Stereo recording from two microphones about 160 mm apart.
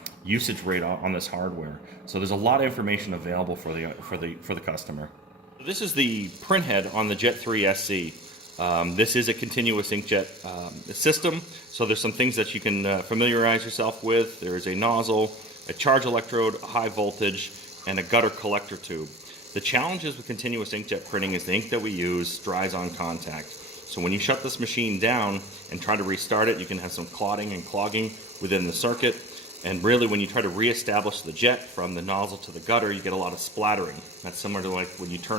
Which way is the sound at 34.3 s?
20° right (ahead or behind).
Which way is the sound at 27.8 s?
40° right (ahead or behind).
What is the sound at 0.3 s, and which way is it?
Speech, 70° right (ahead or behind).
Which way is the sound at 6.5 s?
35° right (ahead or behind).